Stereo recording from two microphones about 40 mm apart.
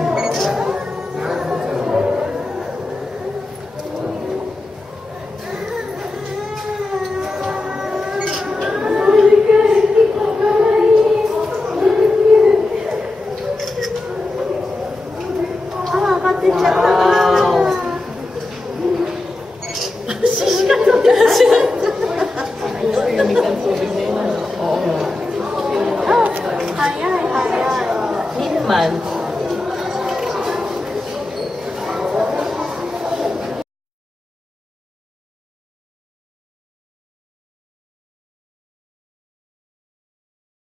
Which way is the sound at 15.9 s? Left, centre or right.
Centre.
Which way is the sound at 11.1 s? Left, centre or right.
Centre.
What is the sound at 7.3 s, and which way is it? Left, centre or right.
Train, centre.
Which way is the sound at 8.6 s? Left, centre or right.
Centre.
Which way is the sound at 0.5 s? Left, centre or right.
Centre.